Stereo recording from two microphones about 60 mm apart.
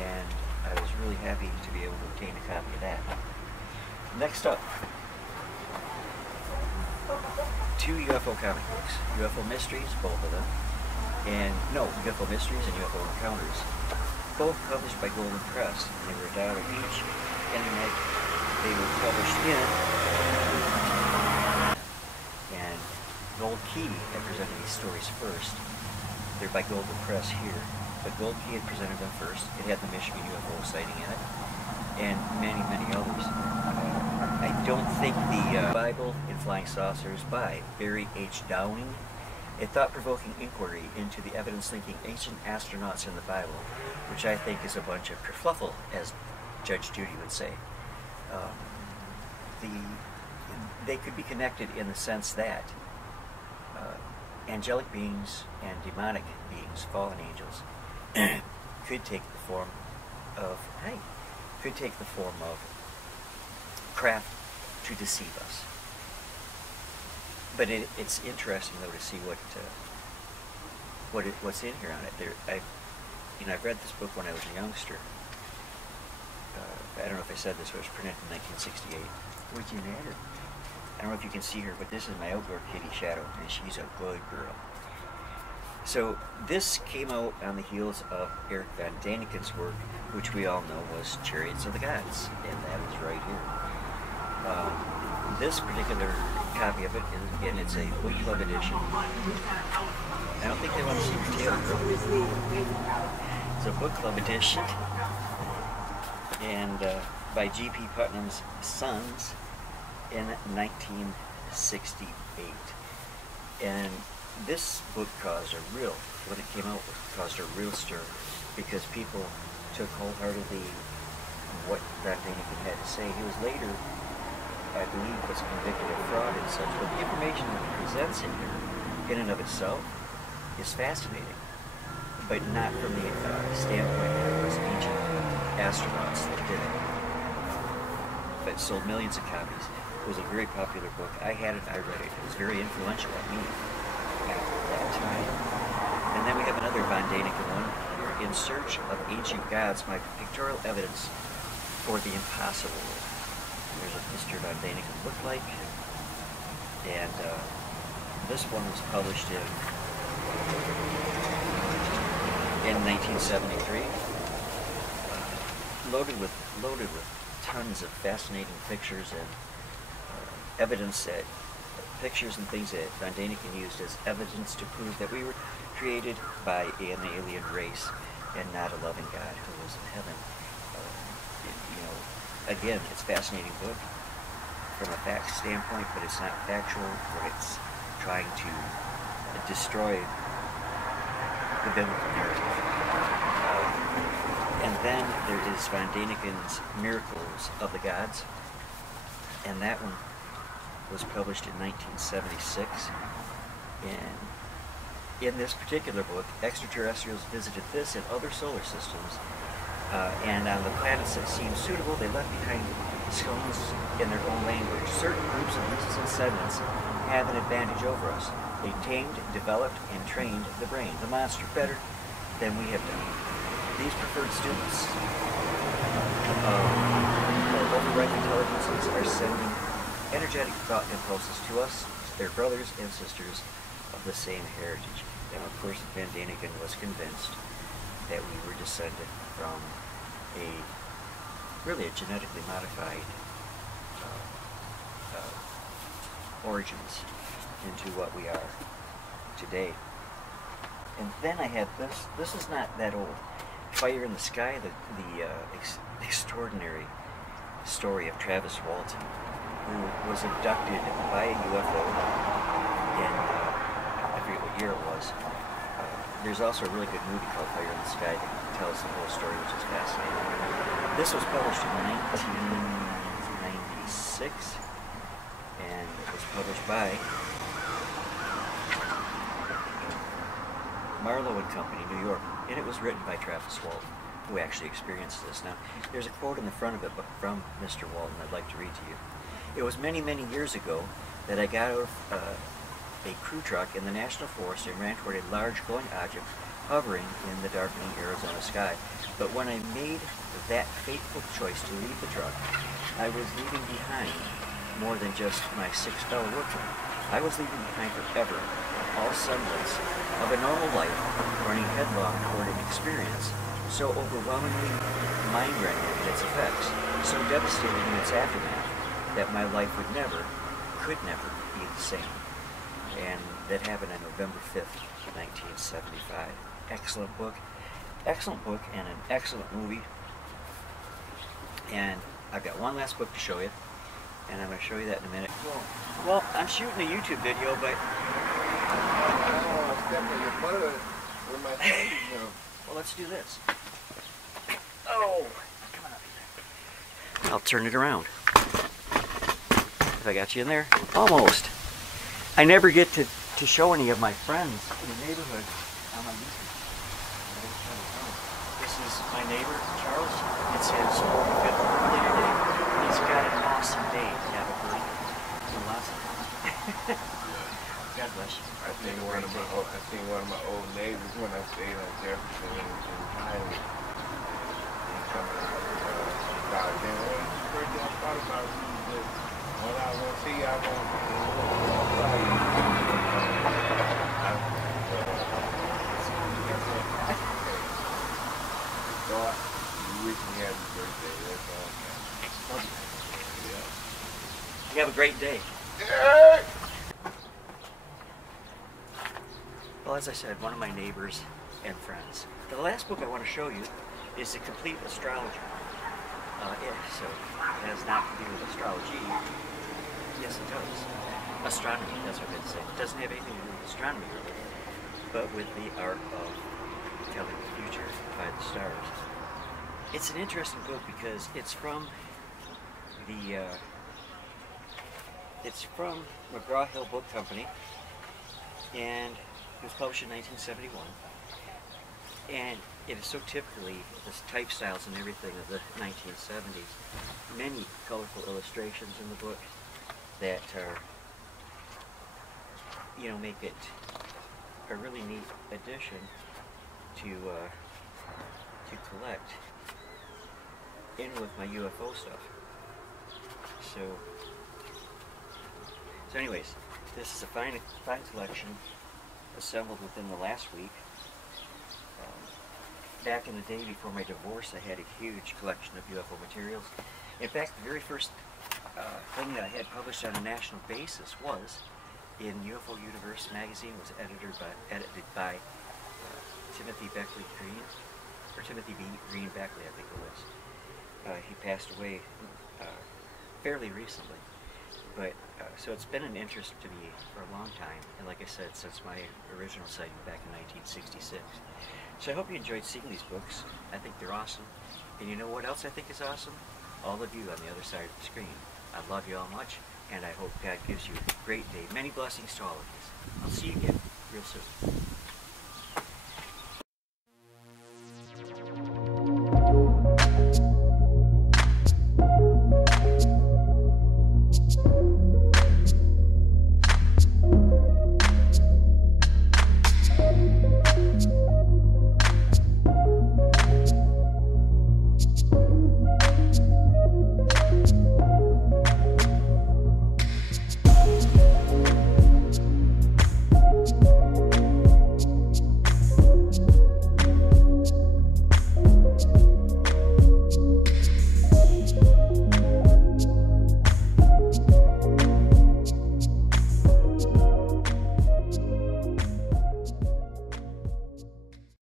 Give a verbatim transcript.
and I was really happy to be able to obtain a copy of that. Next up, two U F O comic books, U F O Mysteries, both of them, and no, U F O Mysteries and U F O Encounters, both published by Golden Press, and they were a dollar each, and like they were published in, and Gold Key had presented these stories first. They're by Golden Press here, but Gold Key had presented them first. It had the Michigan U F O sighting in it, and many, many others. Uh, I don't think the uh, Bible in Flying Saucers by Barry H. Downing, a thought-provoking inquiry into the evidence linking ancient astronauts in the Bible, which I think is a bunch of kerfluffle, as Judge Judy would say. Um, the, they could be connected in the sense that uh, angelic beings and demonic beings, fallen angels, could take the form of, hey, could take the form of craft to deceive us. But it, it's interesting, though, to see what uh, what it, what's in here on it. There, I, you know, I've read this book when I was a youngster. Uh, I don't know if I said this, but it was printed in nineteen sixty-eight. What's in there? I don't know if you can see her, but this is my outdoor kitty, Shadow, and she's a good girl. So this came out on the heels of Eric Von Daniken's work, which we all know was Chariots of the Gods, and that is right here. Um, this particular copy of it is, again, it's a book club edition. I don't think they want to see your tail grow. It's a book club edition, and uh, by G P Putnam's Sons in nineteen sixty-eight. And this book caused a real, when it came out, it caused a real stir, because people took wholeheartedly what Von Daniken had to say. He was later, I believe, was convicted of fraud and such, but the information that he presents in here, in and of itself, is fascinating, but not from the uh, standpoint that it was ancient astronauts that did it. But sold millions of copies. It was a very popular book. I had it, I read it. It was very influential on me at that time. And then we have another Von Daniken one, In Search of Ancient Gods, My Pictorial Evidence for the Impossible. There's what Mister Von Daniken looked like. And uh, this one was published in in nineteen seventy-three. Uh, loaded with loaded with tons of fascinating pictures and uh, evidence that pictures and things that Von Daniken used as evidence to prove that we were created by an alien race and not a loving God who was in heaven. Uh, it, you know, again, it's a fascinating book from a fact standpoint, but it's not factual, but it's trying to destroy the biblical narrative. Uh, and then there is Von Daniken's Miracles of the Gods, and that one was published in nineteen seventy-six. And in this particular book, extraterrestrials visited this and other solar systems, uh, and on the planets that seemed suitable, they left behind skulls in their own language. Certain groups of beasts and sediments have an advantage over us. They tamed, developed, and trained the brain, the monster, better than we have done. These preferred students of overripe intelligences are sending energetic thought impulses to us, their brothers and sisters of the same heritage. And of course, Von Daniken was convinced that we were descended from a really a genetically modified uh, uh, origins into what we are today. And then I have this. This is not that old. Fire in the Sky, the, the uh, ex extraordinary story of Travis Walton, who was abducted by a U F O in, uh, I forget what year it was. Uh, there's also a really good movie called Fire in the Sky that tells the whole story, which is fascinating. This was published in nineteen ninety-six, and it was published by Marlowe and Company, New York, and it was written by Travis Walton, who actually experienced this. Now, there's a quote in the front of it from Mister Walton I'd like to read to you. It was many, many years ago that I got out of uh, a crew truck in the National Forest and ran toward a large glowing object hovering in the darkening Arizona sky. But when I made that fateful choice to leave the truck, I was leaving behind more than just my six fellow workmen. I was leaving behind forever all semblance of a normal life, running headlong toward an experience so overwhelmingly mind-rending in its effects, so devastating in its aftermath, that my life would never, could never be the same. And that happened on November fifth, nineteen seventy-five. Excellent book. Excellent book and an excellent movie. And I've got one last book to show you, and I'm going to show you that in a minute. Well, I'm shooting a YouTube video, but... Well, let's do this. Oh, come on up here. I'll turn it around. If I got you in there? Almost. I never get to, to show any of my friends in the neighborhood on my YouTube. This is my neighbor, Charles. It's his forty-fifth birthday today. He's got an awesome day to have a birthday. So lots of fun. God bless you. I think one of my old, I think one of my old neighbors when I stayed on Jefferson in, in Highland. He coming out uh, about it. Then when his birthday, I thought about it. Just, when I won't see you, I won't fly you. So you wish me happy birthday. That's all. Yeah. You have a great day. Yeah. Well, as I said, one of my neighbors and friends. The last book I want to show you is The Complete Astrologer. Uh, yeah, so it has not to do with astrology. Yes, it does. Astronomy, that's what I meant to say. It doesn't have anything to do with astronomy, really, but with the art of telling the future by the stars. It's an interesting book because it's from the, uh, it's from McGraw-Hill Book Company, and it was published in nineteen seventy-one, and it is so typically the type styles and everything of the nineteen seventies. Many colorful illustrations in the book that are, you know, make it a really neat addition to uh, to collect in with my U F O stuff. So, so anyways, this is a fine, fine collection assembled within the last week. Um, back in the day before my divorce, I had a huge collection of U F O materials. In fact, the very first uh, thing that I had published on a national basis was in U F O Universe magazine. It was edited by, edited by uh, Timothy Beckley Green, or Timothy B. Green Beckley, I think it was. Uh, he passed away uh, fairly recently, but uh, so it's been an interest to me for a long time, and like I said, since my original sighting back in nineteen sixty-six. So I hope you enjoyed seeing these books. I think they're awesome, and you know what else I think is awesome? All of you on the other side of the screen. I love you all much, and I hope God gives you a great day. Many blessings to all of you. I'll see you again real soon.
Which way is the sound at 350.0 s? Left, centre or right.
Left.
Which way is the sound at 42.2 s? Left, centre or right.
Centre.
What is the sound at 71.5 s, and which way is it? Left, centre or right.
Speech, centre.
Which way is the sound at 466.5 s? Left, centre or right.
Centre.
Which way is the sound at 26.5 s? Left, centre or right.
Centre.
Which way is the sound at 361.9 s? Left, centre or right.
Left.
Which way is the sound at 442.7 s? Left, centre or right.
Centre.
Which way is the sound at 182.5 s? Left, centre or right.
Centre.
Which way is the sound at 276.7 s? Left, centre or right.
Centre.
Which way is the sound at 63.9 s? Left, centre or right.
Centre.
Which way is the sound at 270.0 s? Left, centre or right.
Left.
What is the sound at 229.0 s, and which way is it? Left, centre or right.
Speech, centre.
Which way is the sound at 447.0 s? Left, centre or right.
Centre.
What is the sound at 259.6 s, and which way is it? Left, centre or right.
Speech, right.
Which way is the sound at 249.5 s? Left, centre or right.
Right.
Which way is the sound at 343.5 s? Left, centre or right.
Left.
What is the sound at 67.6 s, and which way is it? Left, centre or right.
Speech, centre.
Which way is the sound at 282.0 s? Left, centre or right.
Centre.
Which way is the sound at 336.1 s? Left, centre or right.
Centre.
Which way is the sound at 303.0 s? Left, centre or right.
Right.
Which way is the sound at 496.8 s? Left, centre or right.
Centre.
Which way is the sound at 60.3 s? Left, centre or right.
Centre.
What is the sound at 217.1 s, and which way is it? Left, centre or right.
Speech, centre.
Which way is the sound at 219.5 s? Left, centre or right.
Centre.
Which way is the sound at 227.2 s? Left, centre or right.
Centre.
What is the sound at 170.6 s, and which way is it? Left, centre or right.
Speech, centre.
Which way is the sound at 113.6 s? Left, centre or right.
Centre.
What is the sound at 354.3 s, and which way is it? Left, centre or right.
Speech, centre.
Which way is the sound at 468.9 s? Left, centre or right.
Centre.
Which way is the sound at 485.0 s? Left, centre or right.
Right.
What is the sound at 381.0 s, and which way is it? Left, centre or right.
Vehicle, left.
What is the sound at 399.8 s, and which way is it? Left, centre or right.
Speech, centre.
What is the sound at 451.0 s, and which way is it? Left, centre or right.
Speech, centre.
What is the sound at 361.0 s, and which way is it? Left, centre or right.
Vehicle, left.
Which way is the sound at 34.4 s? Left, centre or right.
Centre.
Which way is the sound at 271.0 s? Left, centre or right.
Centre.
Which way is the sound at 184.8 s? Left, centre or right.
Centre.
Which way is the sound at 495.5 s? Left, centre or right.
Centre.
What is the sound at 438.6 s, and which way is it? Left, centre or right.
Speech, right.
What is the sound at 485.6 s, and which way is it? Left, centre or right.
Speech, centre.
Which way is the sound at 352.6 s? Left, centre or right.
Left.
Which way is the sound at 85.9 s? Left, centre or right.
Centre.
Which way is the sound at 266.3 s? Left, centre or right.
Centre.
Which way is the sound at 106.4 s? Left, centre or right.
Centre.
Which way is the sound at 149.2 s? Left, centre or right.
Centre.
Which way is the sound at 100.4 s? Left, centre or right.
Centre.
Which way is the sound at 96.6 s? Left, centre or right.
Centre.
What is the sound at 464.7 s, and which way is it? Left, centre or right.
Speech, centre.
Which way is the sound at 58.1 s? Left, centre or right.
Centre.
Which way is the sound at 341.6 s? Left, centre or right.
Centre.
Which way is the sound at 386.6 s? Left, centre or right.
Centre.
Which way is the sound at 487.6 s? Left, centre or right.
Centre.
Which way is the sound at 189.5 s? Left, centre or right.
Centre.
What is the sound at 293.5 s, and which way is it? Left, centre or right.
Speech, centre.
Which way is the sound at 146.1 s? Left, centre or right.
Centre.